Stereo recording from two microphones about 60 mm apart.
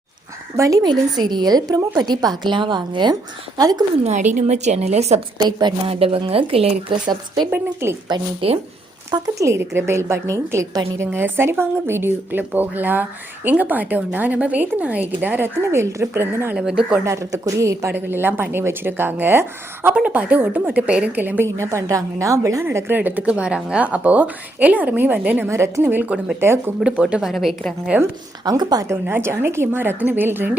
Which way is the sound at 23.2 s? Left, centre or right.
Centre.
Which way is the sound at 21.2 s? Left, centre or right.
Right.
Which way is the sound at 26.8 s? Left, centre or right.
Centre.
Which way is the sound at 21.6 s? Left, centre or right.
Right.